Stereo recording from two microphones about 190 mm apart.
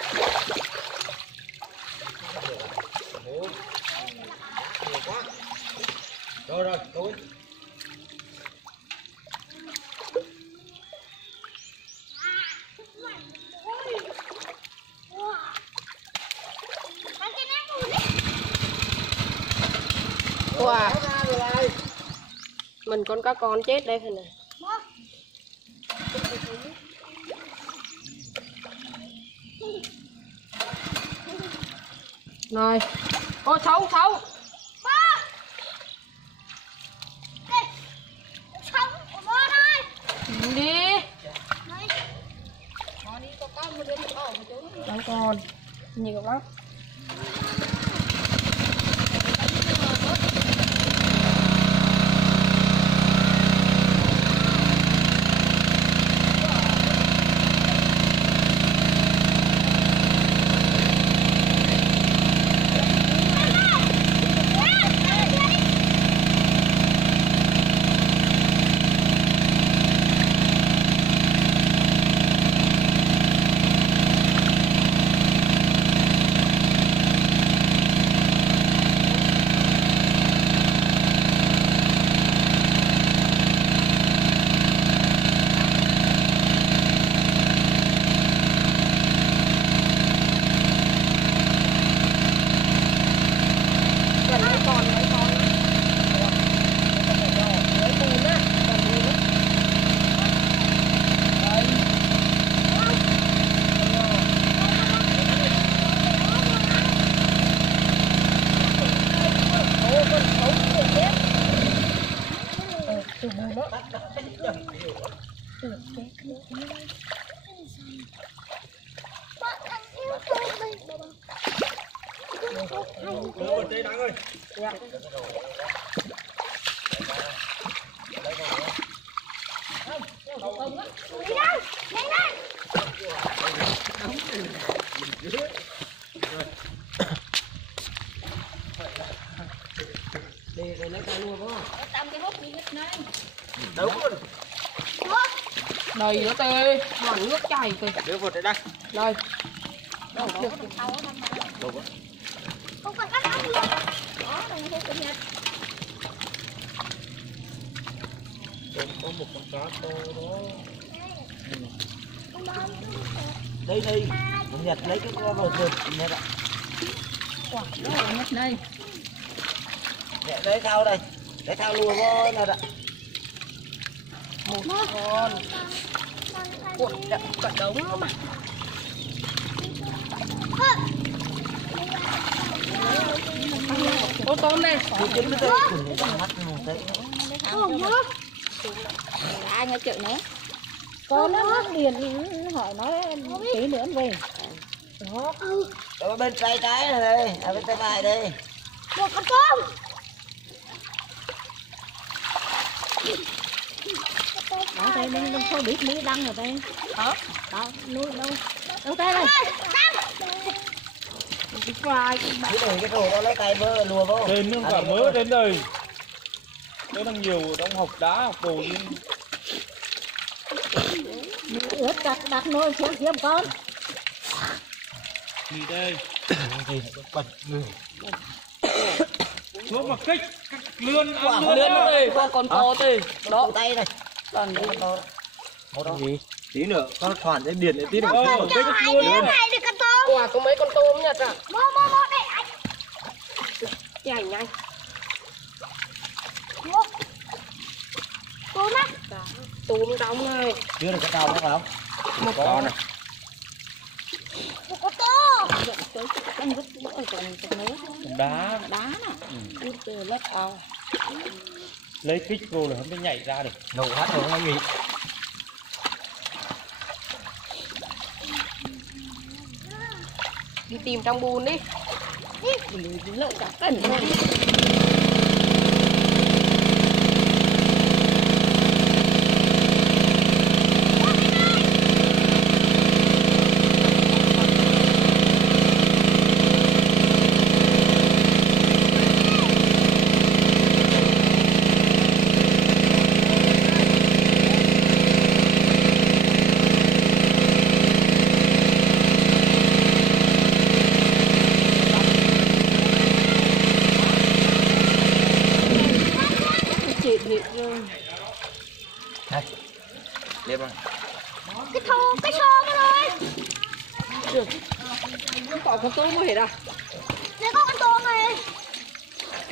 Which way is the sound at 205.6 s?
15° right (ahead or behind).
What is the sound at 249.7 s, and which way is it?
Speech, 35° left (ahead or behind).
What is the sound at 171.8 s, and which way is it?
Speech, 50° left (ahead or behind).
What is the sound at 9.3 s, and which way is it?
Water, centre (ahead or behind).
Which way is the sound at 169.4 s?
5° right (ahead or behind).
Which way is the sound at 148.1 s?
5° left (ahead or behind).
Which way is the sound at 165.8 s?
Centre (ahead or behind).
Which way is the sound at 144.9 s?
5° right (ahead or behind).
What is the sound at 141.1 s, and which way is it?
Speech, 15° left (ahead or behind).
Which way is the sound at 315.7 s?
50° left (ahead or behind).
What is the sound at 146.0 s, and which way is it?
Speech, 20° right (ahead or behind).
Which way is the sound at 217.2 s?
45° left (ahead or behind).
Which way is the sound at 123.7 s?
30° right (ahead or behind).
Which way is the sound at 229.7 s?
50° left (ahead or behind).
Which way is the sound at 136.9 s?
5° left (ahead or behind).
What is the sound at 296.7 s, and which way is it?
Engine, 45° left (ahead or behind).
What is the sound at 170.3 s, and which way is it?
Speech, 35° left (ahead or behind).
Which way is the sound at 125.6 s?
5° right (ahead or behind).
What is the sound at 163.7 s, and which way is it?
Speech, 35° left (ahead or behind).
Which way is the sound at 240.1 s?
20° left (ahead or behind).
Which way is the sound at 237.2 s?
15° right (ahead or behind).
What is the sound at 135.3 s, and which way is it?
Rowboat, 5° left (ahead or behind).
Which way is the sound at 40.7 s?
5° right (ahead or behind).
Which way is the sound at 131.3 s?
Centre (ahead or behind).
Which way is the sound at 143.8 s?
20° left (ahead or behind).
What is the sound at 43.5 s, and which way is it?
Speech, 15° left (ahead or behind).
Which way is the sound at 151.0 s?
Centre (ahead or behind).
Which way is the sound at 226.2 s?
Centre (ahead or behind).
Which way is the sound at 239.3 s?
5° left (ahead or behind).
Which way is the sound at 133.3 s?
10° right (ahead or behind).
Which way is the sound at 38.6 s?
10° right (ahead or behind).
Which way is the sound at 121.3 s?
5° left (ahead or behind).